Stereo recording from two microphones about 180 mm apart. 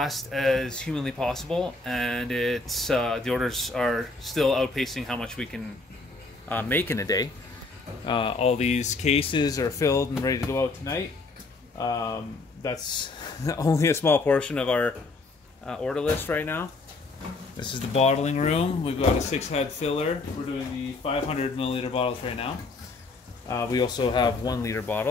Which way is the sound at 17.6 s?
30° left (ahead or behind).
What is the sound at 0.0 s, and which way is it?
Speech, centre (ahead or behind).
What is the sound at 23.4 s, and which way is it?
Speech, 20° left (ahead or behind).